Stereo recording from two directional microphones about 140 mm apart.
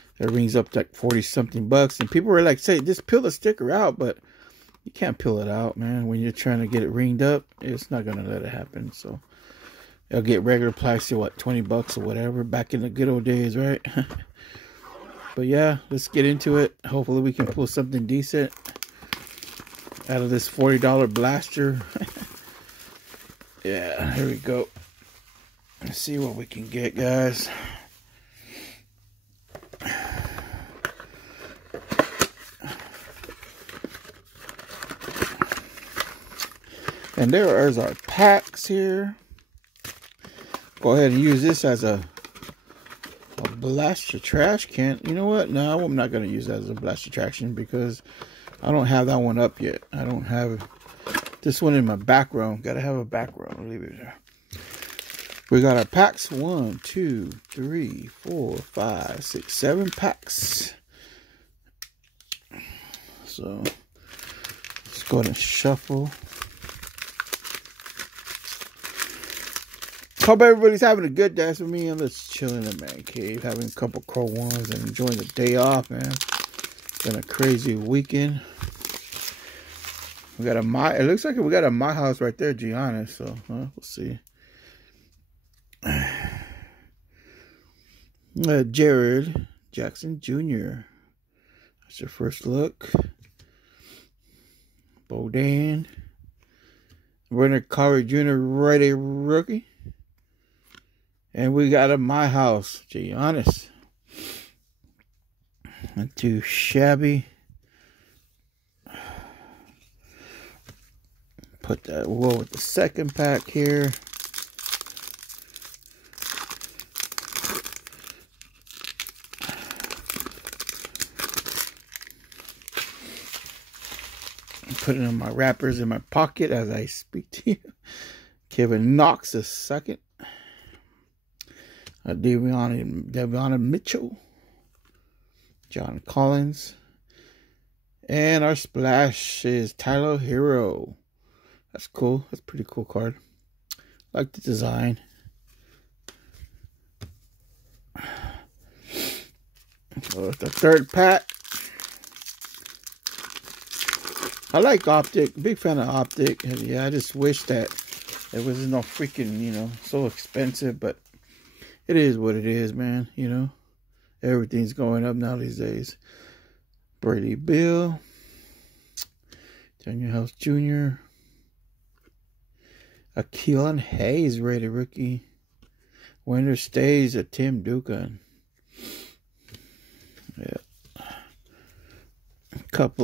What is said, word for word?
That ring's up to like forty something bucks. And people were like, say, just peel the sticker out, but you can't peel it out, man. When you're trying to get it ringed up, it's not gonna let it happen. So I'll get regular plastic, what, twenty bucks or whatever, back in the good old days, right? But yeah, let's get into it. Hopefully we can pull something decent out of this forty dollar blaster. Yeah, here we go. Let's see what we can get, guys. And there is our packs here. Go ahead and use this as a, a blaster trash can. You know what? No, I'm not going to use that as a blaster trash can because I don't have that one up yet. I don't have this one in my background. Got to have a background. Leave it there. We got our packs. One, two, three, four, five, six, seven packs. So let's go ahead and shuffle. Hope everybody's having a good day. For me, I'm just chilling in the man cave, having a couple crow ones and enjoying the day off, man. It's been a crazy weekend. We got a my. It looks like we got a my house right there, Gianna. So uh, we'll see. Uh, Jared Jackson Junior That's your first look. Bodan. Werner Carver Junior Ready rookie. And we got a my house, Giannis. Not too shabby. Put that well with the second pack here. Put it in my wrappers in my pocket as I speak to you. Kevin Knox a second. Uh, Davion, Davion Mitchell, John Collins, and our splash is Tyler Hero. That's cool. That's a pretty cool card. Like the design. So the third pack. I like Optic. Big fan of Optic. And yeah, I just wish that it was no freaking, you know, so expensive, but it is what it is, man. You know, everything's going up now these days. Brady Bill, Daniel House Junior, a Keelan Hayes rated rookie. Winner stays a Tim Duncan. Yeah, a couple.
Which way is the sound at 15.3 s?
35° right (ahead or behind).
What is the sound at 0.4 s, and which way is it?
Speech, 30° right (ahead or behind).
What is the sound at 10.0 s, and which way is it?
Speech, 35° right (ahead or behind).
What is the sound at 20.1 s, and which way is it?
Speech, 30° right (ahead or behind).